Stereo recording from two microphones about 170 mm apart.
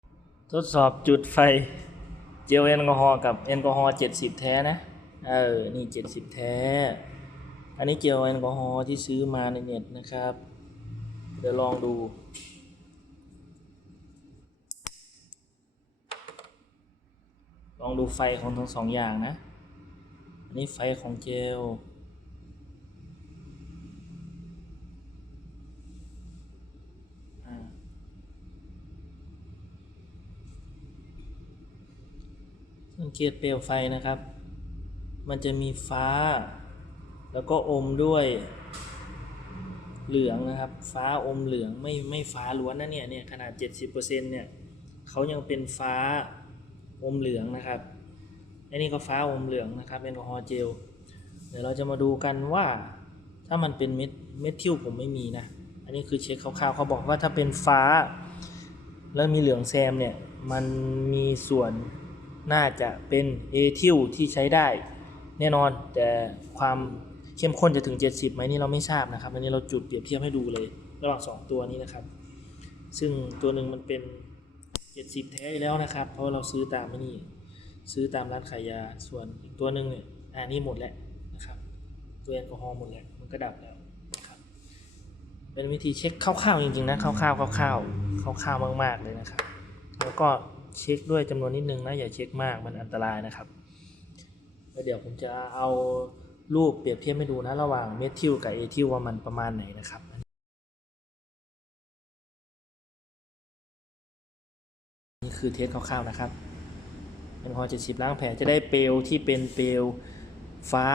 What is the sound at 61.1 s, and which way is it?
Speech, 15° left (ahead or behind).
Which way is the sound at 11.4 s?
25° left (ahead or behind).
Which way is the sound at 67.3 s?
20° left (ahead or behind).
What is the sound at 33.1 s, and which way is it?
Speech, 30° left (ahead or behind).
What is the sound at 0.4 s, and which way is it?
A man's voice, 5° left (ahead or behind).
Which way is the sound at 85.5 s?
25° left (ahead or behind).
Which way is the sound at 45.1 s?
45° left (ahead or behind).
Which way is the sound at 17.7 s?
30° left (ahead or behind).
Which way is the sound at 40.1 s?
30° left (ahead or behind).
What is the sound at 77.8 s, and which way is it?
A man's voice, 35° left (ahead or behind).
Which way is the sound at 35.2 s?
30° left (ahead or behind).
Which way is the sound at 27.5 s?
50° left (ahead or behind).